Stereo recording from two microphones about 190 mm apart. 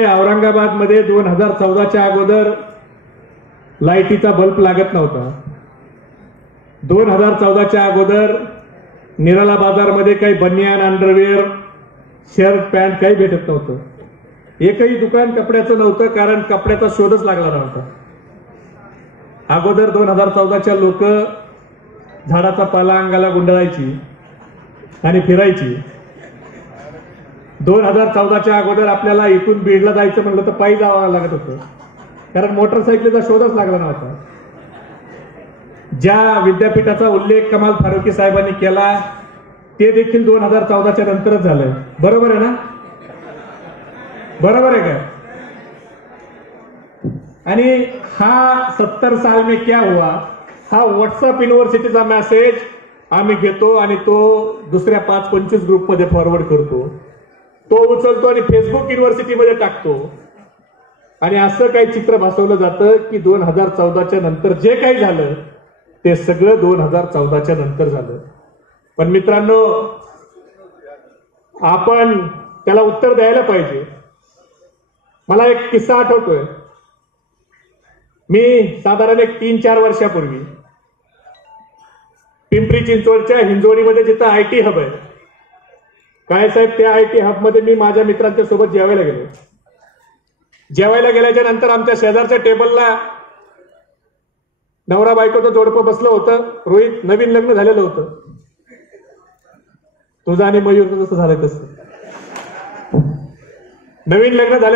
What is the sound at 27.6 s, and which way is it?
A man's voice, 55° left (ahead or behind).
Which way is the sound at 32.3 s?
55° left (ahead or behind).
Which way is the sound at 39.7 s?
55° left (ahead or behind).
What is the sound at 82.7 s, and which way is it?
A man's voice, 50° left (ahead or behind).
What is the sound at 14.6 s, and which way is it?
A man's voice, 55° left (ahead or behind).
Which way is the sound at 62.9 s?
45° left (ahead or behind).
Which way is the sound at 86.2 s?
45° left (ahead or behind).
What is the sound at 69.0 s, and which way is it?
A man's voice, 45° left (ahead or behind).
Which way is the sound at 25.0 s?
55° left (ahead or behind).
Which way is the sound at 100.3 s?
60° left (ahead or behind).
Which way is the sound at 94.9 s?
65° left (ahead or behind).